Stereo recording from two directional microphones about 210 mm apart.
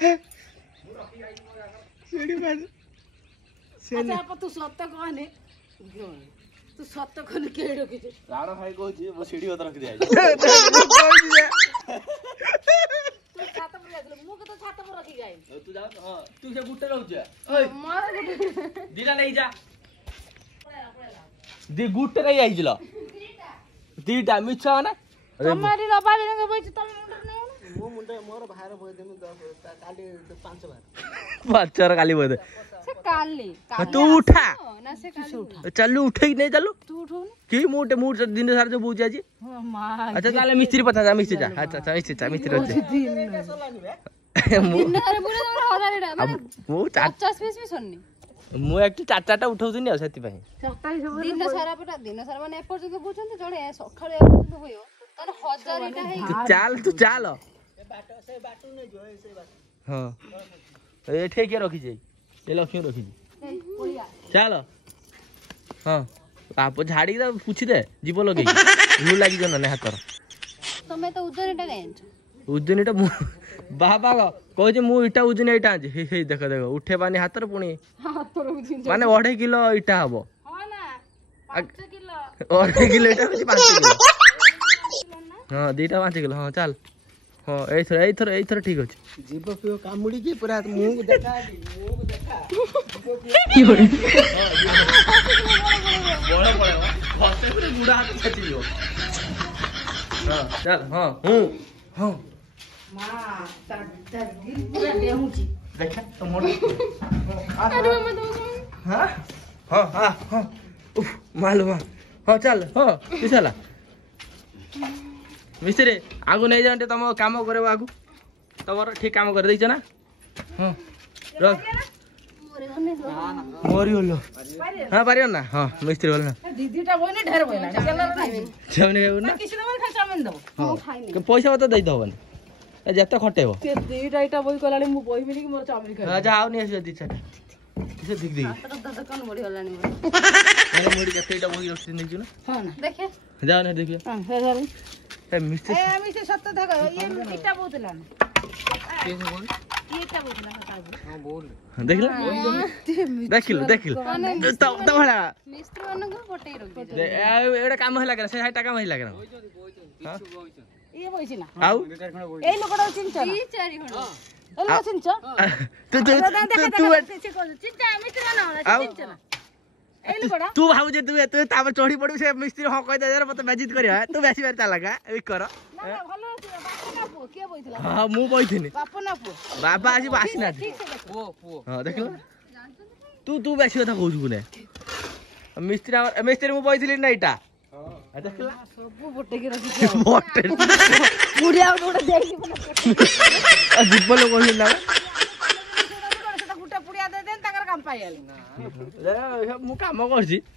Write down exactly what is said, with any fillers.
ସେଠି ବାଜ ଆଚ୍ଛା ଆପଣ ତୁ ସତ କହନି ତୁ ସତ କହନି କେହି ରଖିଛୁ ରାଣ ଭାଇ କହୁଛି ମୁଁ ସିଡି କଥା ରଖି ଦିଆ ତୁ ଛାତ ଉପରେ ଯାଇଥିଲୁ ମୁଁ କେତେ ଛାତ ଉପରେ ରଖି ଯାଇ ତୁ ଯା ହଁ ତୁ ସେ ଗୁଟେ ରହୁଛ ମୋର ଦିଟା ନେଇ ଯା ଦି ଗୁଟେ ନେଇ ଆଇছিল ଦିଟା ମିଛ ନା ତମରି ରବାରି ରଙ୍ଗ ବଇଛି ତମ ମୁଣ୍ଡ ନେଇ ମୋ ମୁଣ୍ଡ ମୋର ଭାର ବଇ ଦେମି କାଲି ପାଞ୍ଚ ଭାର ପାଞ୍ଚର କାଲି ବଇ ଦେ से काली तू उठा ना से काली उठा चलू उठे नहीं चलू तू उठो की मूड मूड दिन सारा जो बुझा जी अच्छा चले मिस्त्री पता जा मिस्त्री जा अच्छा अच्छा मिस्त्री जा मिस्त्री हो दिन रे पूरा तोर हरारेडा माने मु पचास बीस भी सुननी मु एक चार चारटा उठाउथिनी आ सेति पई दिन सारा पटा दिन सारा माने एपर जो बुझंती जणे सखाळे एपर जो होयो तने हजारटा हे चाल तू चाल ए बाटो से बाटू नै जो से बात हां ए ठेके रखी जाई ये लक्ष्मी रखी चल हाँ आप झाड़ी पूछी दे जीव लगे भूल लगी जो ना हाथ तुम तो उजनीटा उजनीटा बाबा कहे मु इटा उजनी इटा हे देख देख उठे पानी हाथ पुणी माने अढ़े किलो इटा हम अढ़े किलो इटा पाँच किलो हाँ दीटा पाँच किलो हाँ चल हाँ एथर एथर एथर ठीक अछि जीव पियो कामुडी की पूरा मुंह को देखा मुंह को देखा की होई बड़ा बड़ा हसे पूरे गुडा हाथ छाची दियो हां चल हां हूं हां मां तक तक दिल पूरा देहुची देखा तो मोड़ अरे मत हां हां हां हां उफ मालूम हां चल हां किसला मिस्त्री आगु नहीं जानते तुम काम करे आगु तुम ठीक काम कर देछ ना हां रख मोरी होलो हां पारियो ना हां मिस्त्री बोल ना दीदीटा बोले ढेर बोला चला छवनी खाइबो ना किसी दम खर्चा मन दो हां खाइनी पैसा तो दई दबन ए जते खटेबो ते दीटा इटा बोई कोलानी मु बोई मिली कि मोर चामरी खाइ जा आउ नहीं आसी दी छा से दिख देगी तो दादा कौन मोड़ी होलानी मोर अरे मोड़ी जते इटा बोई रखती नहीं ना हां ना देखे जाओ ना देखियो हां हे जानी ए मिस्त्री ए मिस्त्री सत्य देखो ये इटा बोतला ना के बोल ये इटा बोतला का हां बोल देखला देखिल देखिल तो तो हला मिस्त्री वन को पटई रख दे एडा काम हला कर से हाटा काम हला कर हां ये बोइछि ना आउ ए लोकडा चिंचा ना तीन चार खण एला चिंचा तू तू तू चिंचा मिस्त्री ना चिंचा ना तू भाव जे तू तू तापर चोड़ी पड़ू से मिस्त्री ह कह दे यार मते मैजिक करिया तू बेसी बार चलागा ए कर ना भलो बापा ना पो के बोइथिला हां मु बोइथिनी बापा ना पो बाबा आसी आसी ना पो पो हां देखलो तू तू बेसी कथा कहू बुने मिस्त्री मिस्त्री मु बोइथिली ना इटा हां देखला सब बोटे के रखी बोटे बुढ़िया उडा देखि बना जीव लोग कहली ना मु काम करछि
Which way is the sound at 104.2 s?
Centre (ahead or behind).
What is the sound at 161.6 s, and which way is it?
A man's voice, 25° left (ahead or behind).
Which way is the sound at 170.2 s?
30° left (ahead or behind).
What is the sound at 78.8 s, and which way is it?
A man's voice, 15° left (ahead or behind).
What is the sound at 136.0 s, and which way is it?
Speech, 20° left (ahead or behind).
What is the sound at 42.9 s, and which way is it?
A man's voice, centre (ahead or behind).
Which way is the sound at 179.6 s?
20° left (ahead or behind).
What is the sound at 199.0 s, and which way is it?
Speech, 25° left (ahead or behind).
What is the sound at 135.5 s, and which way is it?
Speech, 50° left (ahead or behind).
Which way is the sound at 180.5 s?
Centre (ahead or behind).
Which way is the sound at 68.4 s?
Centre (ahead or behind).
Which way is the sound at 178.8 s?
Centre (ahead or behind).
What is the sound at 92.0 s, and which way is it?
Speech, centre (ahead or behind).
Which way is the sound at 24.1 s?
Centre (ahead or behind).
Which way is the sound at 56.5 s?
20° left (ahead or behind).